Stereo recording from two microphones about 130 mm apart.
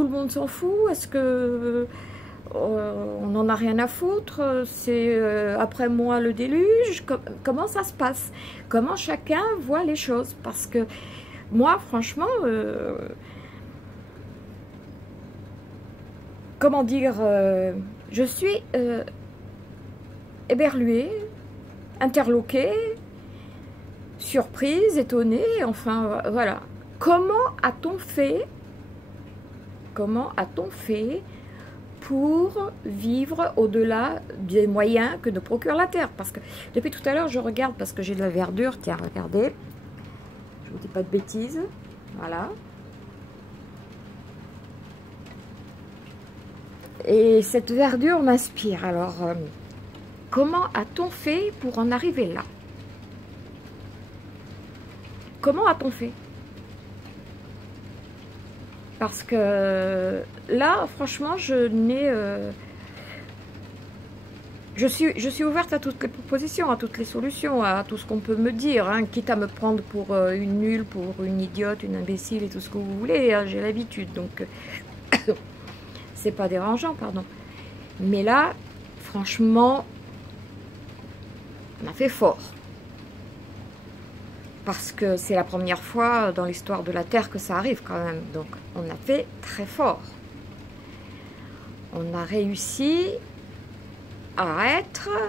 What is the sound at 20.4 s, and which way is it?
A woman's voice, 5° right (ahead or behind).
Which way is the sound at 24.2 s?
5° right (ahead or behind).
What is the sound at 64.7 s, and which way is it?
Speech, 15° right (ahead or behind).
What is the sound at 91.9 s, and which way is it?
Speech, 15° right (ahead or behind).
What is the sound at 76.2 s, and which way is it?
Speech, 15° right (ahead or behind).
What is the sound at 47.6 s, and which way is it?
A woman's voice, 20° right (ahead or behind).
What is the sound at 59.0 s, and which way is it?
Speech, 15° right (ahead or behind).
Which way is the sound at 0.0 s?
10° right (ahead or behind).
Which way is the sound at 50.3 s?
15° right (ahead or behind).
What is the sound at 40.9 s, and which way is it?
Speech, 20° left (ahead or behind).